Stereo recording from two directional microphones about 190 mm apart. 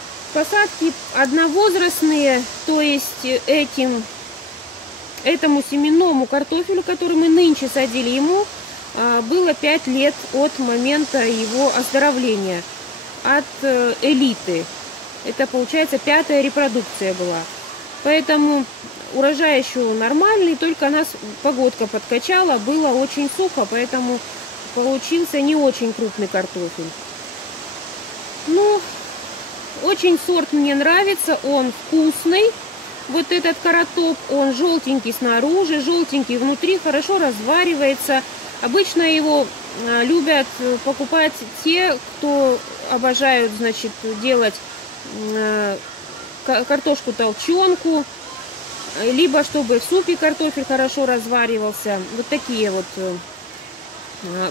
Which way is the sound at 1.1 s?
50° left (ahead or behind).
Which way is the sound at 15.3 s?
50° left (ahead or behind).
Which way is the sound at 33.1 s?
50° left (ahead or behind).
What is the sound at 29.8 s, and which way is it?
Speech, 50° left (ahead or behind).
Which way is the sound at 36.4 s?
50° left (ahead or behind).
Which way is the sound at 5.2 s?
50° left (ahead or behind).